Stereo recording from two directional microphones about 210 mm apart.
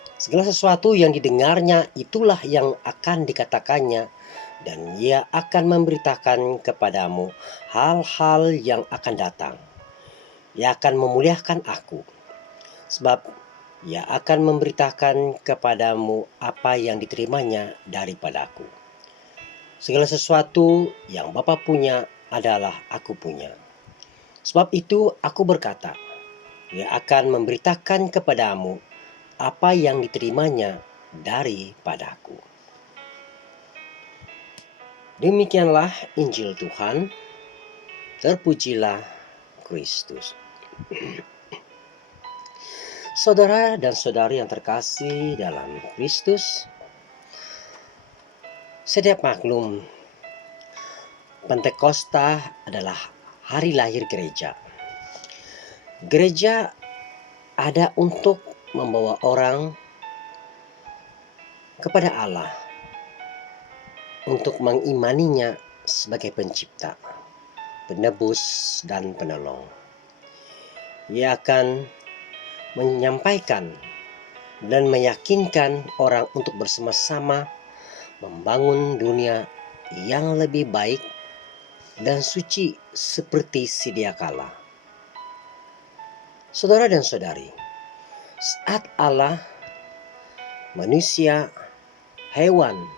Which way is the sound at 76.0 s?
55° left (ahead or behind).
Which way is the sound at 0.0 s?
30° left (ahead or behind).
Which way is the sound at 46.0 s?
35° left (ahead or behind).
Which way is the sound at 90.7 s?
35° left (ahead or behind).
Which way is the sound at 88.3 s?
35° left (ahead or behind).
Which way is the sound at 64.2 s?
35° left (ahead or behind).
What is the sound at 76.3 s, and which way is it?
Speech, 35° left (ahead or behind).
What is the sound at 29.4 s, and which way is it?
Speech, 45° left (ahead or behind).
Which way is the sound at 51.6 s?
35° left (ahead or behind).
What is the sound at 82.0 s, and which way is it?
Speech, 35° left (ahead or behind).